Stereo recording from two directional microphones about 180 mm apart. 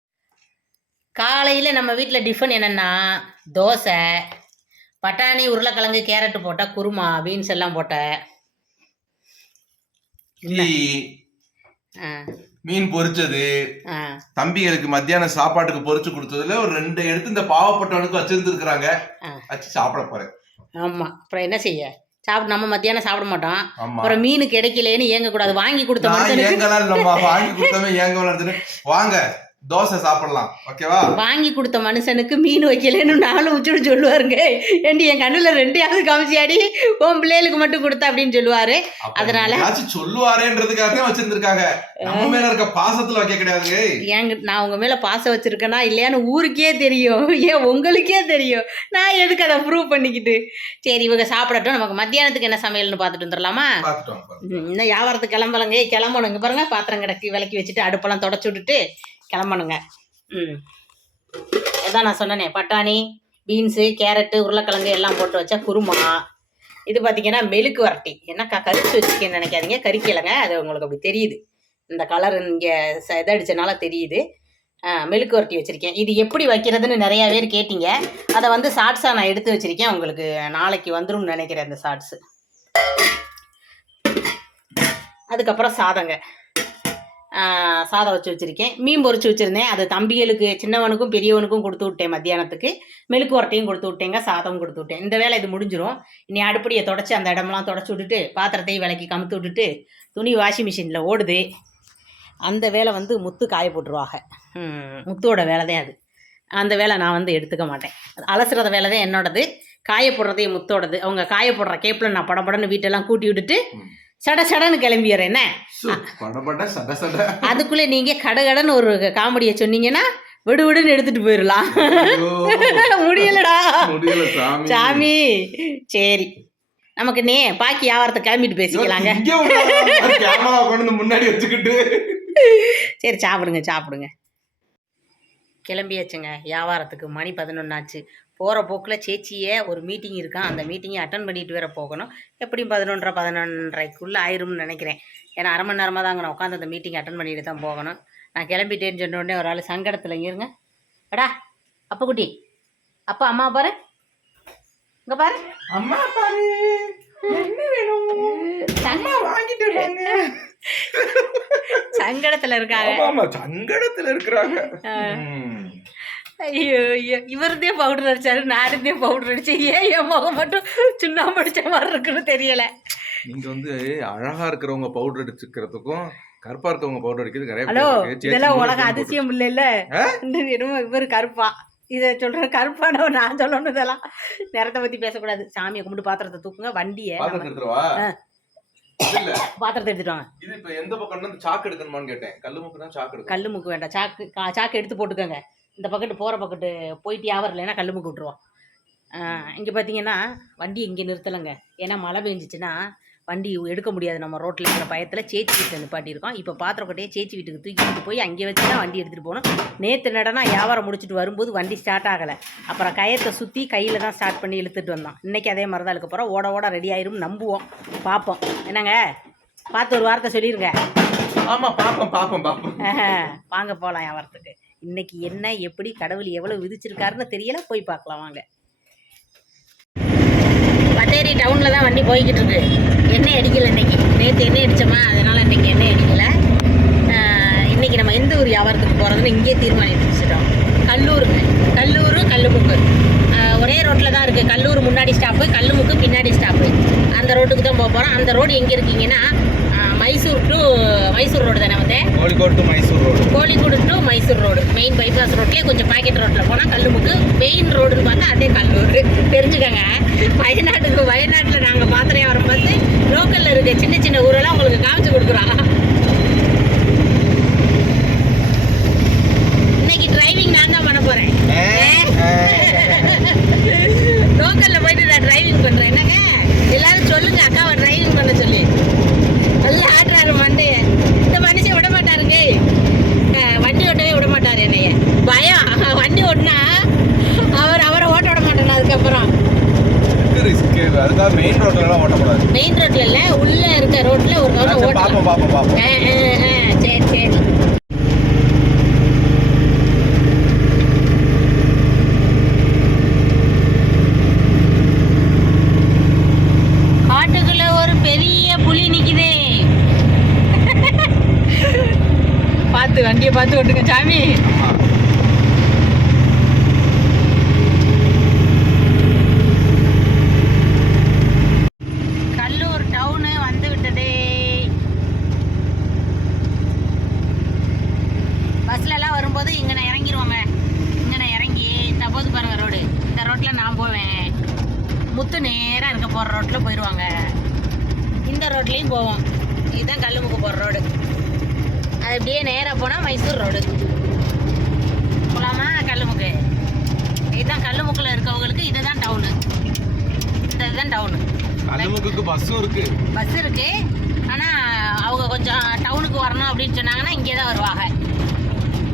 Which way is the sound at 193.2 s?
10° left (ahead or behind).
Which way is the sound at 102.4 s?
25° left (ahead or behind).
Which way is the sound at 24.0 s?
5° right (ahead or behind).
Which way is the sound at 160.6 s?
Centre (ahead or behind).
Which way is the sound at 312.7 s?
Centre (ahead or behind).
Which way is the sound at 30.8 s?
Centre (ahead or behind).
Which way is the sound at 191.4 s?
5° right (ahead or behind).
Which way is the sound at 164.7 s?
Centre (ahead or behind).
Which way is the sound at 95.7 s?
10° right (ahead or behind).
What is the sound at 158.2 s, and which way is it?
A woman's voice, 15° right (ahead or behind).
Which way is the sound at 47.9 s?
5° right (ahead or behind).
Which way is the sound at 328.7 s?
15° left (ahead or behind).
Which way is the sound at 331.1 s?
15° left (ahead or behind).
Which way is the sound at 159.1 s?
15° left (ahead or behind).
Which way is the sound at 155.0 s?
15° right (ahead or behind).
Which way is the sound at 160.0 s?
5° right (ahead or behind).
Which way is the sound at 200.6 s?
20° left (ahead or behind).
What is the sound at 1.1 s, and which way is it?
Speech, 10° right (ahead or behind).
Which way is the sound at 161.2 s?
15° left (ahead or behind).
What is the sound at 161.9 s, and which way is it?
Speech, centre (ahead or behind).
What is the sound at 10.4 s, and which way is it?
Speech, centre (ahead or behind).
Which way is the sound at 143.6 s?
10° left (ahead or behind).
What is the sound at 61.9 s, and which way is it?
A woman's voice, 5° right (ahead or behind).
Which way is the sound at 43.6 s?
5° right (ahead or behind).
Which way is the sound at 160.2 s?
20° left (ahead or behind).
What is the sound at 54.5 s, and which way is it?
A woman's voice, 20° left (ahead or behind).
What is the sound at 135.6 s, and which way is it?
Speech, 5° left (ahead or behind).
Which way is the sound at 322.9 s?
15° left (ahead or behind).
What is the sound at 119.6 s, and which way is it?
Speech, centre (ahead or behind).